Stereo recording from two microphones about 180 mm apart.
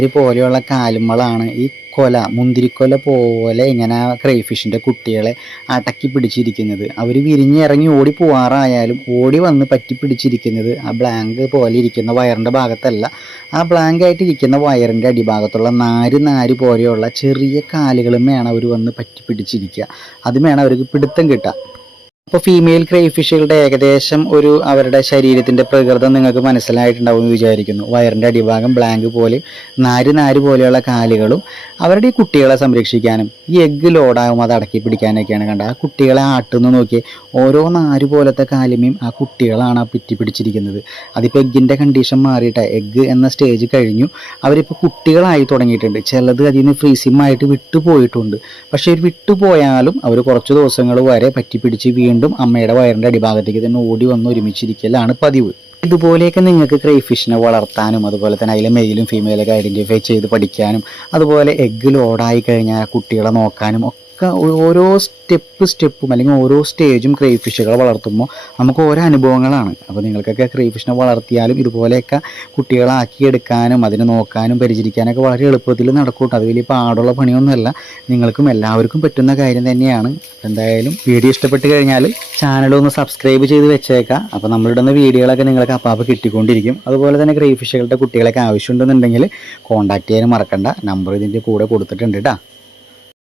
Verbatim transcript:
ഇതുപോലെയുള്ള കാലുമ്മളാണ് ഈ കൊല മുന്തിരിക്കൊല പോലെ ഇങ്ങനെ ക്രൈഫിഷിൻ്റെ കുട്ടികളെ അടക്കി പിടിച്ചിരിക്കുന്നത്. അവർ വിരിഞ്ഞിറങ്ങി ഓടി പോവാറായാലും ഓടി വന്ന് പറ്റി പിടിച്ചിരിക്കുന്നത് ആ ബ്ലാങ്ക് പോലെ ഇരിക്കുന്ന വയറിൻ്റെ ഭാഗത്തല്ല, ആ ബ്ലാങ്ക് ആയിട്ടിരിക്കുന്ന വയറിൻ്റെ അടിഭാഗത്തുള്ള നാര് നാര് പോലെയുള്ള ചെറിയ കാലുകളുമേയാണ് അവർ വന്ന് പറ്റി പിടിച്ചിരിക്കുക. അതുമേയാണ് അവർക്ക് പിടുത്തം കിട്ടുക. അപ്പോൾ ഫീമെയിൽ ക്രൈഫിഷുകളുടെ ഏകദേശം ഒരു അവരുടെ ശരീരത്തിൻ്റെ പ്രകൃതം നിങ്ങൾക്ക് മനസ്സിലായിട്ടുണ്ടാവും എന്ന് വിചാരിക്കുന്നു. വയറിൻ്റെ അടിഭാഗം ബ്ലാങ്ക് പോലെ നാര് നാര് പോലെയുള്ള കാലുകളും അവരുടെ ഈ കുട്ടികളെ സംരക്ഷിക്കാനും ഈ എഗ്ഗ് ലോഡാകും അത് അടക്കി പിടിക്കാനൊക്കെയാണ് കണ്ടത്. ആ കുട്ടികളെ ആട്ടുന്നു നോക്കിയേ, ഓരോ നാര് പോലത്തെ കാലുമേയും ആ കുട്ടികളാണ് ആ പിറ്റി പിടിച്ചിരിക്കുന്നത്. അതിപ്പോൾ എഗ്ഗിൻ്റെ കണ്ടീഷൻ മാറിയിട്ട് എഗ്ഗ് എന്ന സ്റ്റേജ് കഴിഞ്ഞു, അവരിപ്പോൾ കുട്ടികളായി തുടങ്ങിയിട്ടുണ്ട്. ചിലത് അതിൽ നിന്ന് ഫ്രീസിമായിട്ട് വിട്ടുപോയിട്ടുണ്ട്. പക്ഷേ ഒരു വിട്ടുപോയാലും അവർ കുറച്ച് ദിവസങ്ങൾ വരെ പറ്റി പിടിച്ച് വീണ്ടും അമ്മയുടെ വയറിൻ്റെ അടിഭാഗത്തേക്ക് തന്നെ ഓടി വന്ന് ഒരുമിച്ചിരിക്കലാണ് പതിവ്. ഇതുപോലെയൊക്കെ നിങ്ങൾക്ക് ക്രൈഫിഷിനെ വളർത്താനും അതുപോലെ തന്നെ അതിലെ മെയിലും ഫീമെയിലൊക്കെ ഐഡൻറ്റിഫൈ ചെയ്ത് പഠിക്കാനും അതുപോലെ എഗ്ഗ് ലോഡായി കഴിഞ്ഞാൽ കുട്ടികളെ നോക്കാനും ഒക്കെ ഓരോ സ്റ്റെപ്പ് സ്റ്റെപ്പും അല്ലെങ്കിൽ ഓരോ സ്റ്റേജും ക്രൈഫിഷുകളെ വളർത്തുമ്പോൾ നമുക്ക് ഓരോ അനുഭവങ്ങളാണ്. അപ്പോൾ നിങ്ങൾക്കൊക്കെ ക്രൈഫിഷിനെ വളർത്തിയാലും ഇതുപോലെയൊക്കെ കുട്ടികളാക്കിയെടുക്കാനും അതിനെ നോക്കാനും പരിചരിക്കാനൊക്കെ വളരെ എളുപ്പത്തിൽ നടക്കൂട്ടോ. അത് വലിയ പാടുള്ള പണിയൊന്നുമല്ല, നിങ്ങൾക്കും എല്ലാവർക്കും പറ്റുന്ന കാര്യം തന്നെയാണ്. എന്തായാലും വീഡിയോ ഇഷ്ടപ്പെട്ട് കഴിഞ്ഞാൽ ചാനലൊന്ന് സബ്സ്ക്രൈബ് ചെയ്ത് വെച്ചേക്കാം. അപ്പോൾ നമ്മളിടുന്ന വീഡിയോകളൊക്കെ നിങ്ങൾക്ക് അപ്പാപ്പ് കിട്ടിക്കൊണ്ടിരിക്കും. അതുപോലെ തന്നെ ക്രൈഫിഷുകളുടെ കുട്ടികളൊക്കെ ആവശ്യമുണ്ടെന്നുണ്ടെങ്കിൽ കോൺടാക്ട് ചെയ്യാനും മറക്കണ്ട. നമ്പർ ഇതിൻ്റെ കൂടെ കൊടുത്തിട്ടുണ്ട് കേട്ടോ.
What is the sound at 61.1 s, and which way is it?
Insect, 10° left (ahead or behind).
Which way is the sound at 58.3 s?
Centre (ahead or behind).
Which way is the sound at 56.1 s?
Centre (ahead or behind).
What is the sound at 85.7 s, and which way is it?
Speech, 20° left (ahead or behind).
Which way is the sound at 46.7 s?
Centre (ahead or behind).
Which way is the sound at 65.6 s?
25° left (ahead or behind).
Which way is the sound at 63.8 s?
5° left (ahead or behind).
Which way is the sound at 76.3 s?
5° right (ahead or behind).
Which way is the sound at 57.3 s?
10° left (ahead or behind).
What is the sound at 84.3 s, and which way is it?
Speech, 20° left (ahead or behind).